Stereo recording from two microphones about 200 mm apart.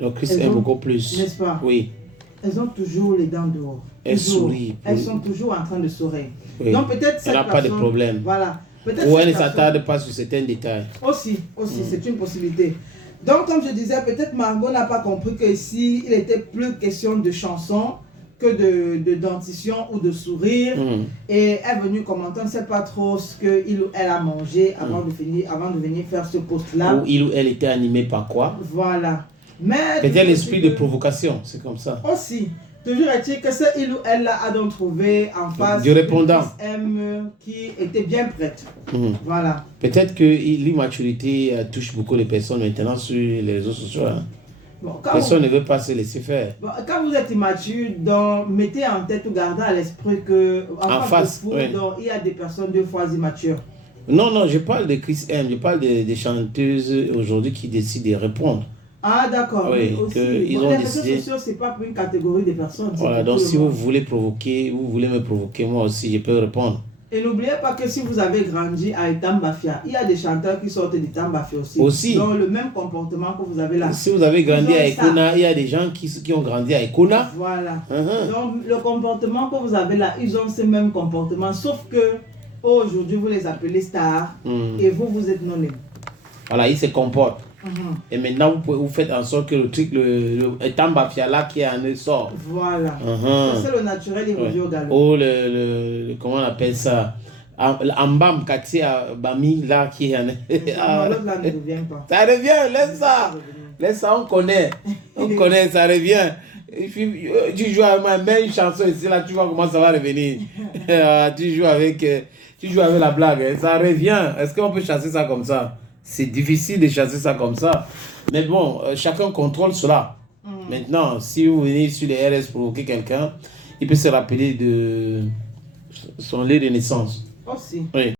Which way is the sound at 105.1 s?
40° right (ahead or behind).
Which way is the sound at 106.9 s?
40° right (ahead or behind).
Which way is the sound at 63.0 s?
40° right (ahead or behind).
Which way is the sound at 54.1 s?
35° right (ahead or behind).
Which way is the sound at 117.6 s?
25° right (ahead or behind).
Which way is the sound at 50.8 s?
40° right (ahead or behind).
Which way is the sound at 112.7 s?
30° right (ahead or behind).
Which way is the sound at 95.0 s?
45° right (ahead or behind).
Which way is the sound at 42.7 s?
40° right (ahead or behind).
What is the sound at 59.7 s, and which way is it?
Speech, 40° right (ahead or behind).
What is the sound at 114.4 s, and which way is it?
Speech, centre (ahead or behind).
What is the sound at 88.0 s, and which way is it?
Speech, 40° right (ahead or behind).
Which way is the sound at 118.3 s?
35° right (ahead or behind).